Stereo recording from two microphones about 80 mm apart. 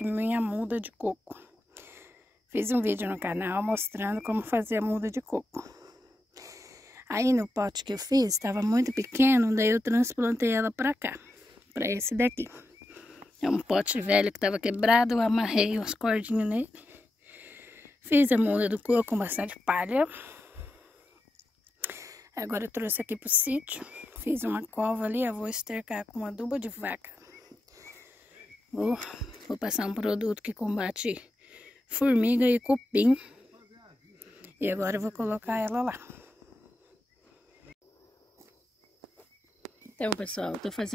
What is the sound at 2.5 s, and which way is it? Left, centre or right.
Speech, right.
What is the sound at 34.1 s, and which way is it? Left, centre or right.
Whispering, right.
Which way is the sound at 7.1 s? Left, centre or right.
Right.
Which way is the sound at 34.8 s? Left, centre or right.
Right.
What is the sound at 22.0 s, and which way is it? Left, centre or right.
A woman's voice, right.